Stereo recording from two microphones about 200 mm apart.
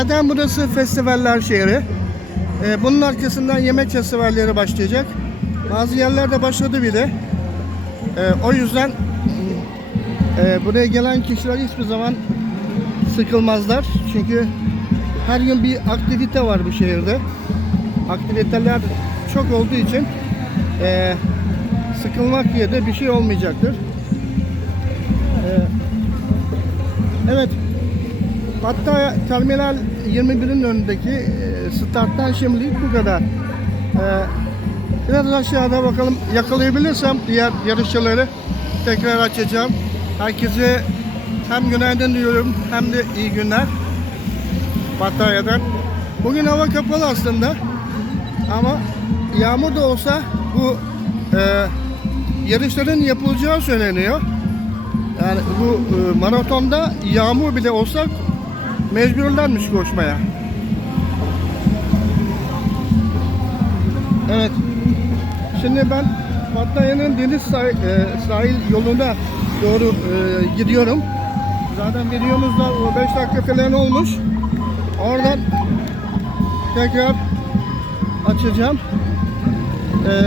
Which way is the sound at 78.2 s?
30° right (ahead or behind).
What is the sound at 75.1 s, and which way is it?
Speech, 20° right (ahead or behind).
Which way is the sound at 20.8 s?
15° right (ahead or behind).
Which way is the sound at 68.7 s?
15° right (ahead or behind).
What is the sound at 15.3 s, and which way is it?
Speech, 25° right (ahead or behind).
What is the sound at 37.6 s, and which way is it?
Speech, centre (ahead or behind).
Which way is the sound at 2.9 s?
10° left (ahead or behind).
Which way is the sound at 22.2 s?
15° right (ahead or behind).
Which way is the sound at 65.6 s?
15° right (ahead or behind).